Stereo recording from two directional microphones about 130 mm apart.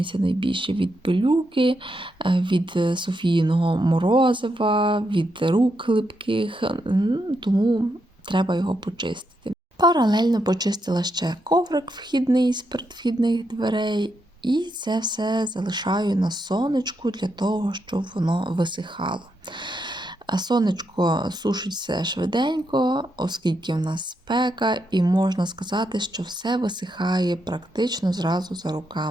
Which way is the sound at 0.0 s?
40° right (ahead or behind).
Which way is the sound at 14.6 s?
35° right (ahead or behind).